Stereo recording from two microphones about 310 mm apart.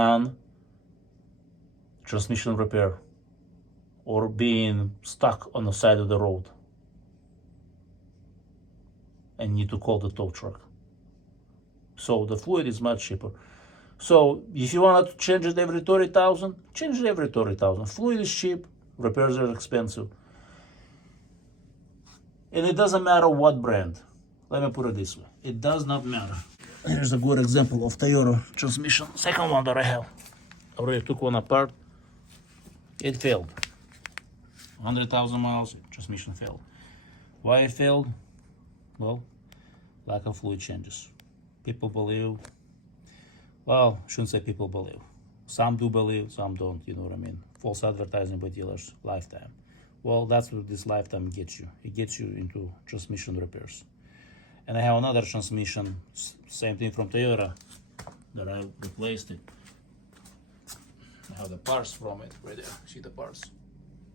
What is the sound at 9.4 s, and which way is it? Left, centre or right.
Speech, centre.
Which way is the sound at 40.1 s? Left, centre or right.
Left.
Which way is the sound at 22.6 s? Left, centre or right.
Centre.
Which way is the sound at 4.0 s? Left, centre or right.
Centre.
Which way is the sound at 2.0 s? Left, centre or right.
Centre.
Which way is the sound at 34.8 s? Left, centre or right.
Centre.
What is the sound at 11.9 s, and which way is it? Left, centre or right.
Speech, centre.